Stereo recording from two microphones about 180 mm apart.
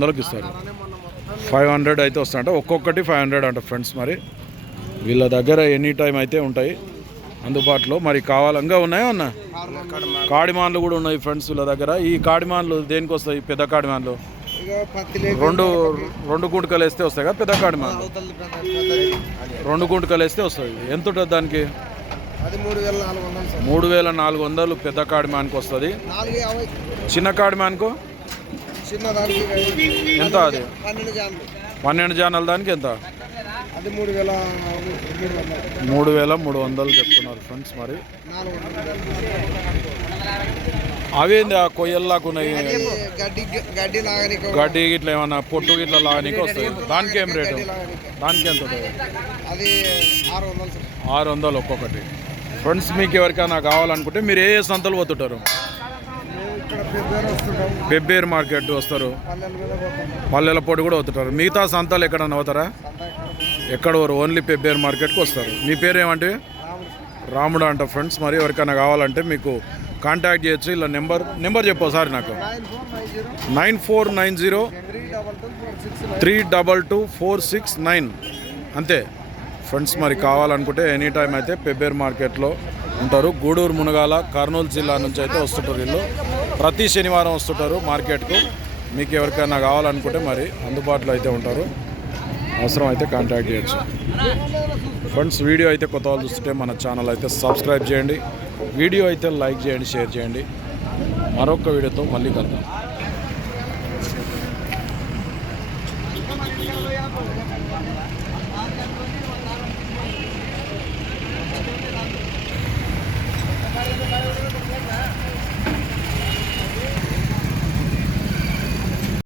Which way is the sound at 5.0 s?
35° left (ahead or behind).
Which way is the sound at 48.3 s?
70° left (ahead or behind).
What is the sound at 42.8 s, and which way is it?
Speech, 55° left (ahead or behind).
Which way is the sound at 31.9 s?
10° left (ahead or behind).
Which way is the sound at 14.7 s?
70° left (ahead or behind).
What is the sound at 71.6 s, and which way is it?
Speech, 15° left (ahead or behind).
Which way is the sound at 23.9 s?
5° left (ahead or behind).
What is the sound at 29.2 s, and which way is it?
Speech, 65° left (ahead or behind).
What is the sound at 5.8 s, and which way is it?
Speech, 5° left (ahead or behind).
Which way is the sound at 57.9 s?
5° left (ahead or behind).